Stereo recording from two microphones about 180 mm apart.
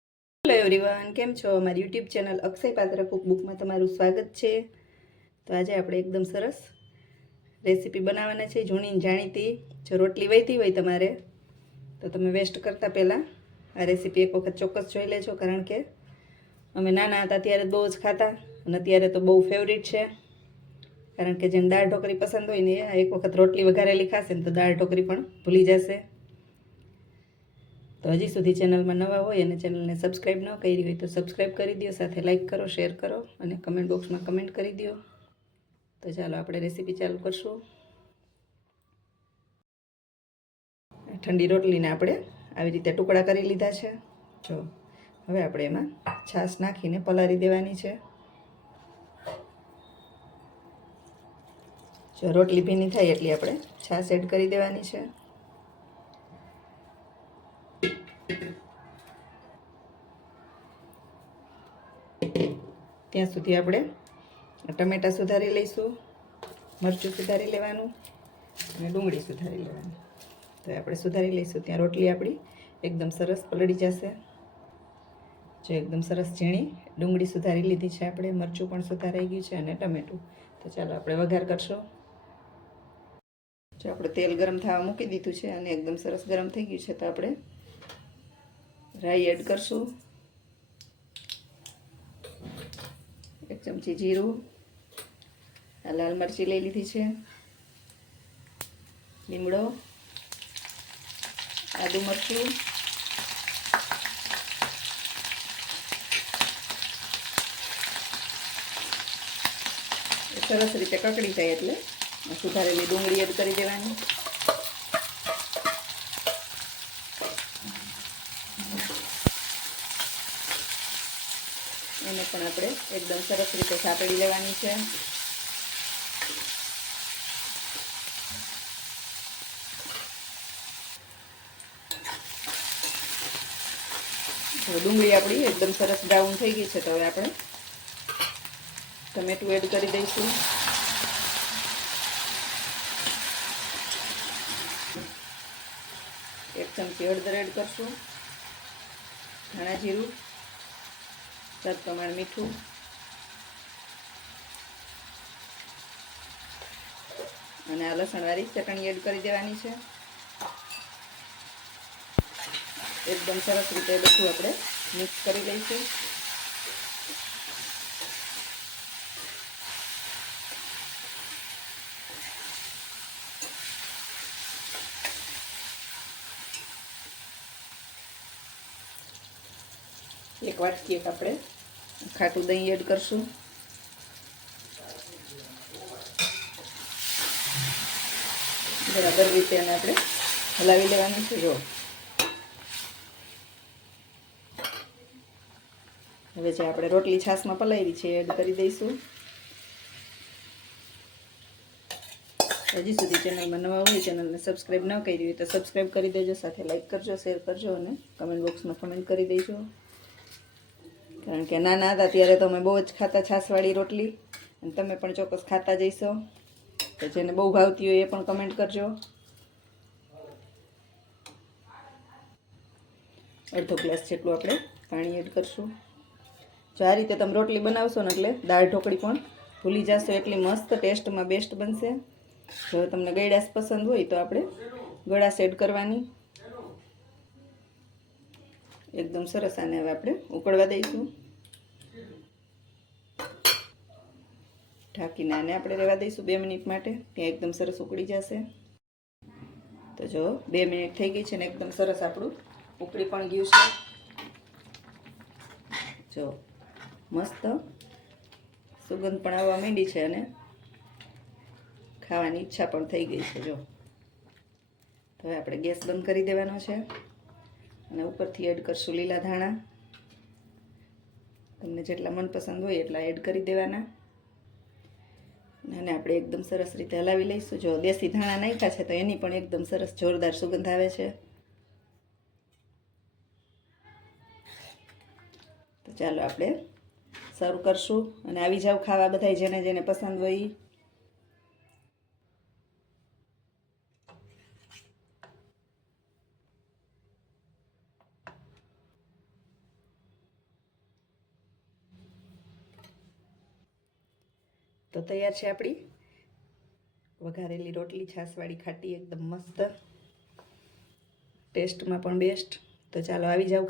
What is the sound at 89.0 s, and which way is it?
Speech, 45° left (ahead or behind).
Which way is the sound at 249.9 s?
45° left (ahead or behind).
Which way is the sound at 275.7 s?
45° left (ahead or behind).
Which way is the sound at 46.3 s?
45° left (ahead or behind).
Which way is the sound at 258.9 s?
45° left (ahead or behind).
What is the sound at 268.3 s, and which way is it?
Speech, 55° left (ahead or behind).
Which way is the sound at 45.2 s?
55° left (ahead or behind).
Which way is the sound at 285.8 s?
40° left (ahead or behind).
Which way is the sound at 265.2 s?
50° left (ahead or behind).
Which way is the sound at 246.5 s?
40° left (ahead or behind).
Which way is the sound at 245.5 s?
40° left (ahead or behind).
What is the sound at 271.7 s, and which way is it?
Speech, 50° left (ahead or behind).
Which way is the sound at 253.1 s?
15° left (ahead or behind).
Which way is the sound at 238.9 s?
40° left (ahead or behind).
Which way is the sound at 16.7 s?
40° left (ahead or behind).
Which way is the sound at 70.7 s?
55° left (ahead or behind).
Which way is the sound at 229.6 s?
35° left (ahead or behind).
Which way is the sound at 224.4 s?
45° left (ahead or behind).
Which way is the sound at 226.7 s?
20° left (ahead or behind).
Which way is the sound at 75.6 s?
45° left (ahead or behind).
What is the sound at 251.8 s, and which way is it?
Speech, 25° left (ahead or behind).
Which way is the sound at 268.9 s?
55° left (ahead or behind).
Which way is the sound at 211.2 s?
30° left (ahead or behind).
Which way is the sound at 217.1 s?
30° left (ahead or behind).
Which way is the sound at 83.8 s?
40° left (ahead or behind).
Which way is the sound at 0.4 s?
50° left (ahead or behind).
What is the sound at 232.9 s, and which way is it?
Speech, 35° left (ahead or behind).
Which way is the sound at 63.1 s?
55° left (ahead or behind).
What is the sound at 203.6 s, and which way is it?
Dishes, 55° left (ahead or behind).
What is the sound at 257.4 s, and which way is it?
Speech, 45° left (ahead or behind).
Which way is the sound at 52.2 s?
45° left (ahead or behind).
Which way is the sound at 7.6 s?
50° left (ahead or behind).